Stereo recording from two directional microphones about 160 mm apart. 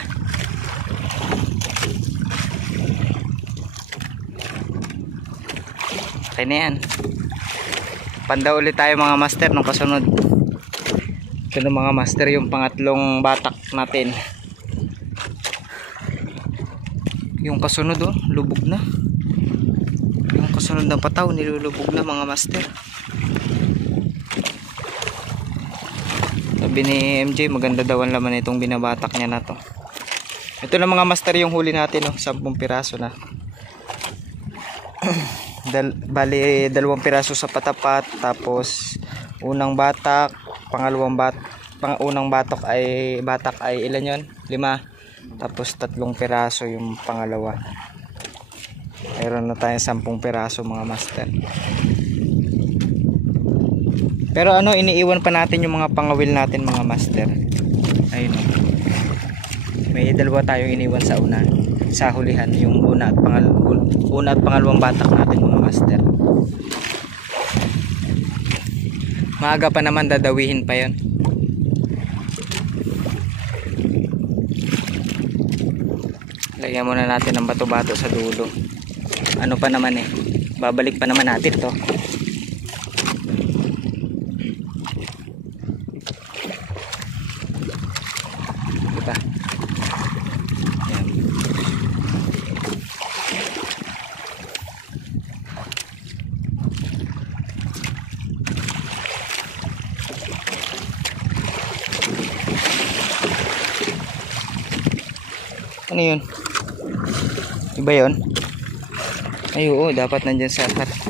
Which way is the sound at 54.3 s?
25° left (ahead or behind).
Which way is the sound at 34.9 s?
15° left (ahead or behind).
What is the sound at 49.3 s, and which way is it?
Speech, centre (ahead or behind).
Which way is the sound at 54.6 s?
40° left (ahead or behind).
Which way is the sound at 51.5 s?
55° right (ahead or behind).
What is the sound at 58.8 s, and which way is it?
Boat, 55° left (ahead or behind).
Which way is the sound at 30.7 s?
10° left (ahead or behind).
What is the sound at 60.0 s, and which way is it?
Speech, centre (ahead or behind).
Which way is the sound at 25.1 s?
40° left (ahead or behind).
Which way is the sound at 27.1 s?
Centre (ahead or behind).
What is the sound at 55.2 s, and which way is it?
Speech, 15° left (ahead or behind).